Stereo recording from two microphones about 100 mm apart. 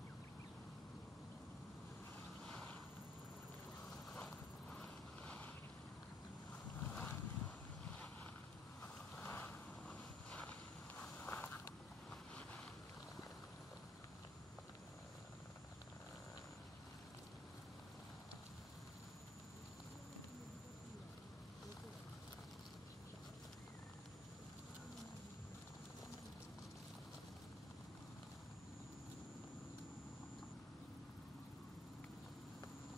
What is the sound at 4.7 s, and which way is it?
Vehicle, 15° left (ahead or behind).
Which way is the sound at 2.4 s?
15° left (ahead or behind).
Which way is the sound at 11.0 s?
20° left (ahead or behind).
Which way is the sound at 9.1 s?
20° left (ahead or behind).